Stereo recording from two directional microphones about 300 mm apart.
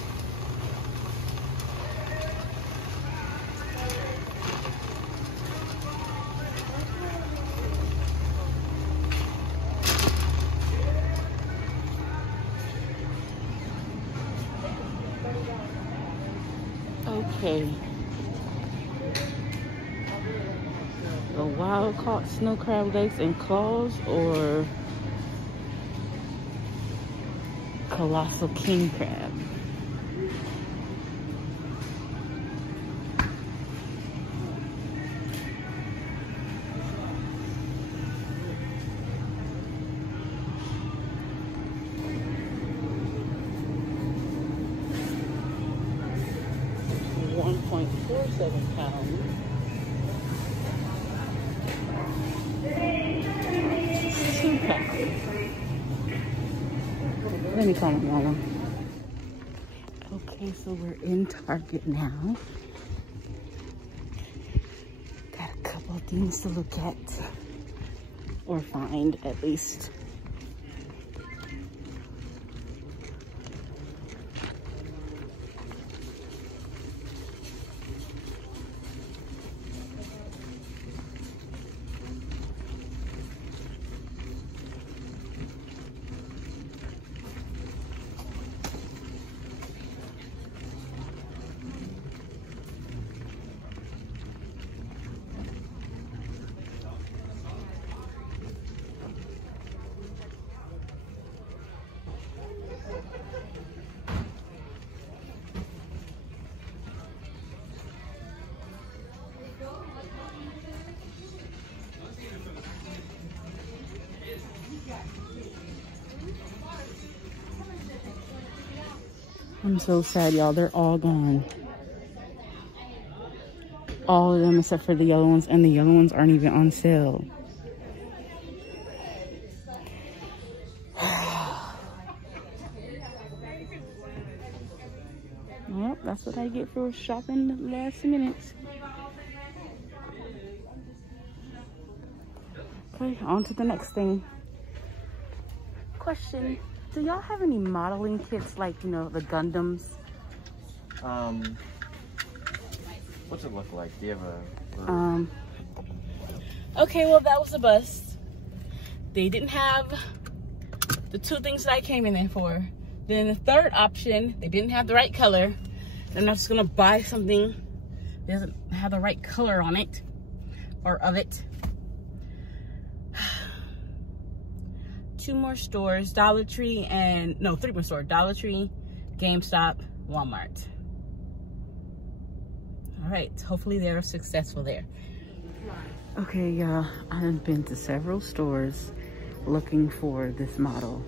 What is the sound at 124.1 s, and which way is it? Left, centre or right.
Speech, centre.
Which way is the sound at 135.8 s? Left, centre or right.
Centre.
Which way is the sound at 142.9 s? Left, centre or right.
Centre.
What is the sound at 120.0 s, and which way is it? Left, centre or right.
Speech, centre.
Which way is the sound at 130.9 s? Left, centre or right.
Centre.